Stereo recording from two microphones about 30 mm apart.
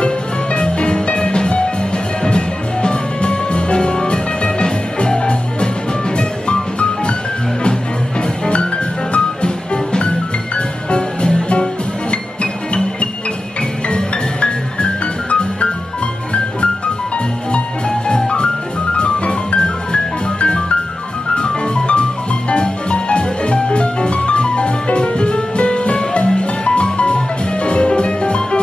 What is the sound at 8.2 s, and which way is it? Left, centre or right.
Music, left.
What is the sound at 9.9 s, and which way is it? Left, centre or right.
Music, left.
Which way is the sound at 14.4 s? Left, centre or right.
Left.